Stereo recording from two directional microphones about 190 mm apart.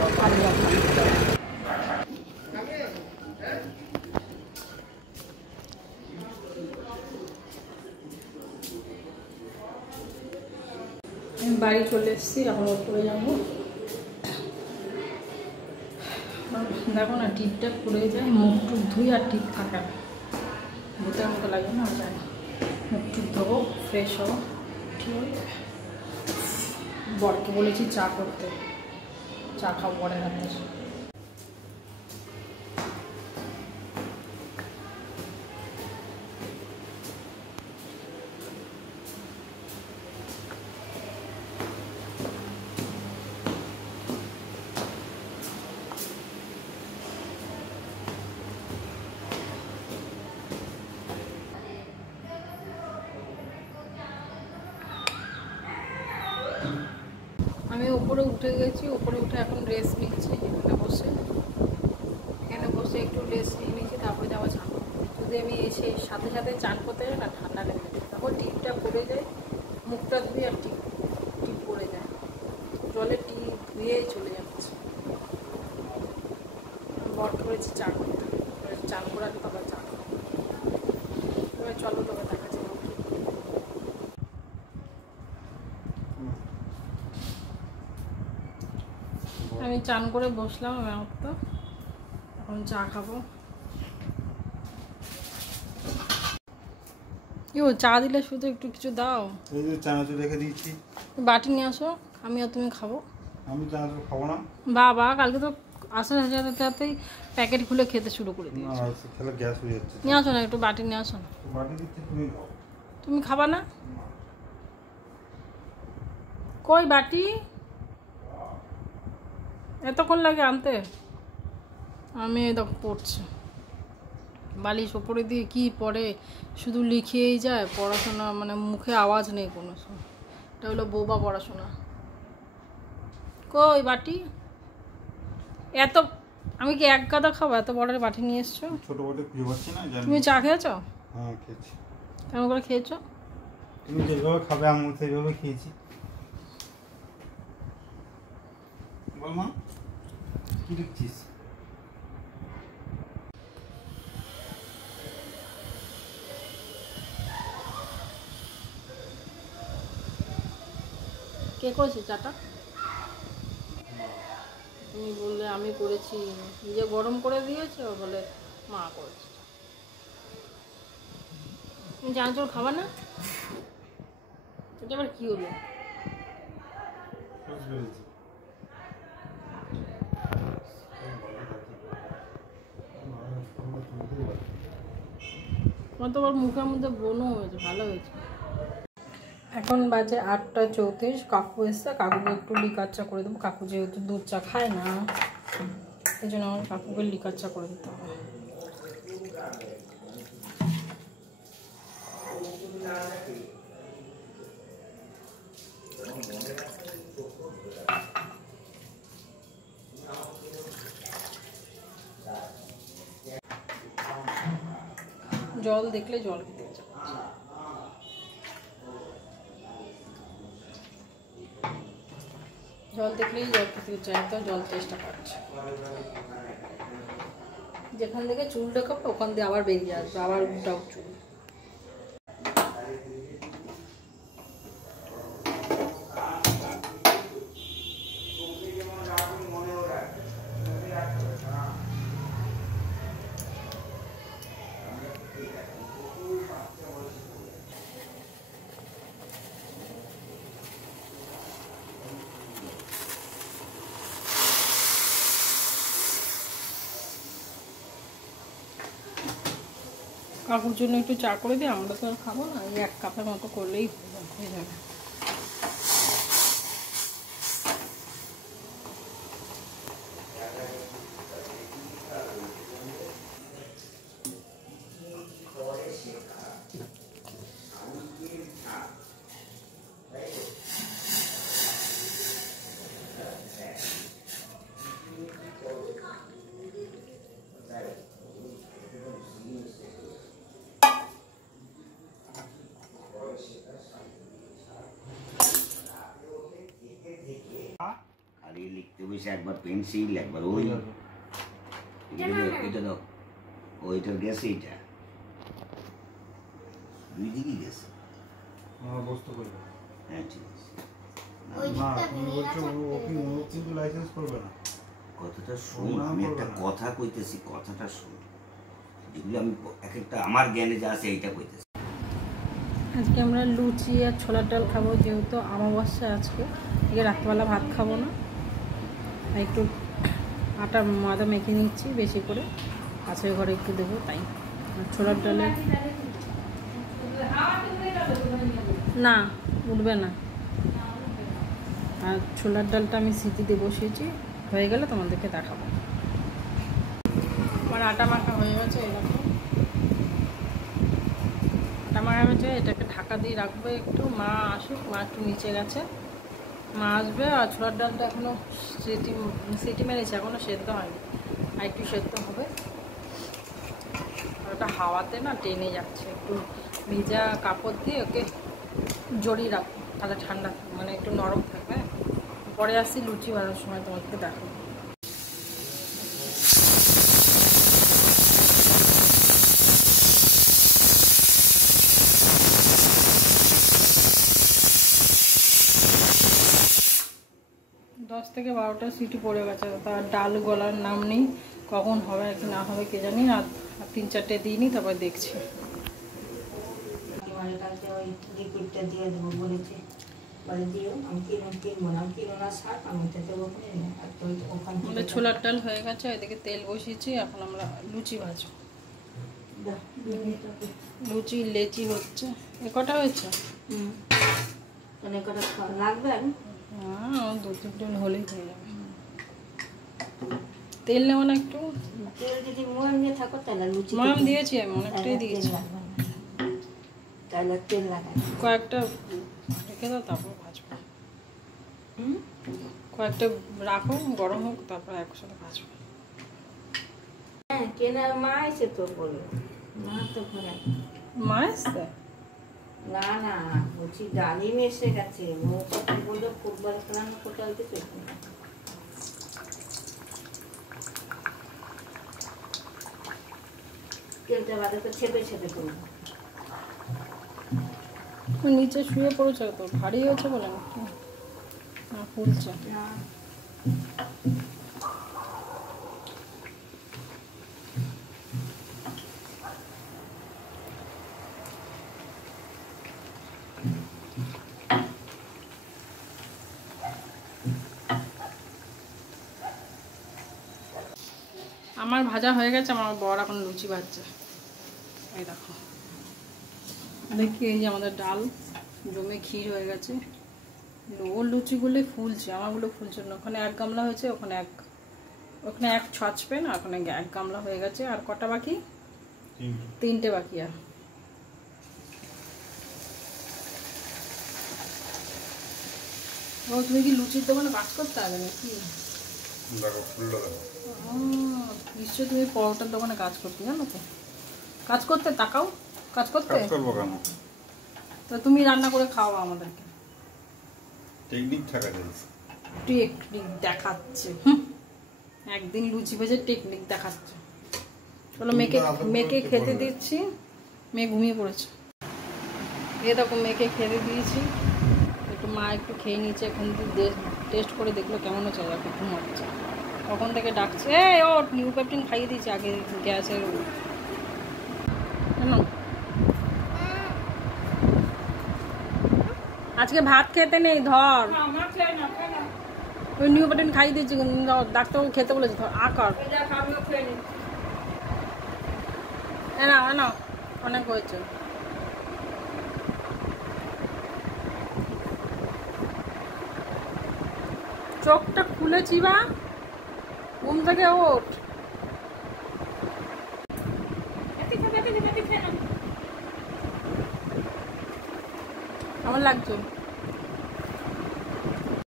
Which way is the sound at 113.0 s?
Centre (ahead or behind).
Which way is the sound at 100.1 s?
Centre (ahead or behind).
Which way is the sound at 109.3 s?
10° right (ahead or behind).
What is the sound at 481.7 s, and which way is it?
Speech, centre (ahead or behind).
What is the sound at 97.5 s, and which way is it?
A woman's voice, 5° left (ahead or behind).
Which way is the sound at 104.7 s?
Centre (ahead or behind).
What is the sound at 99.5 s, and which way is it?
Speech, 25° right (ahead or behind).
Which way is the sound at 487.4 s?
5° left (ahead or behind).